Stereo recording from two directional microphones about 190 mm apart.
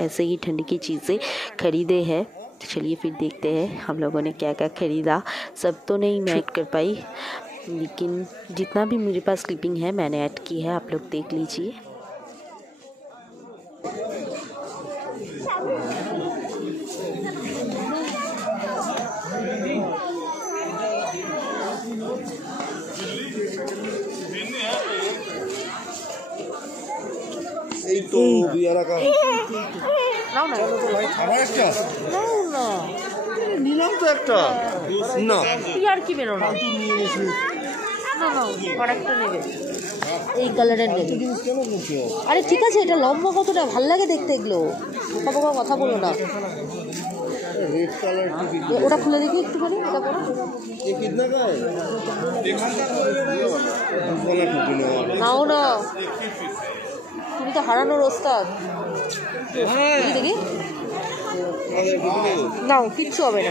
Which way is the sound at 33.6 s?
40° left (ahead or behind).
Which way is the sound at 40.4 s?
20° left (ahead or behind).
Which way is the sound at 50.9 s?
60° left (ahead or behind).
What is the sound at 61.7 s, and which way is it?
Speech, 60° left (ahead or behind).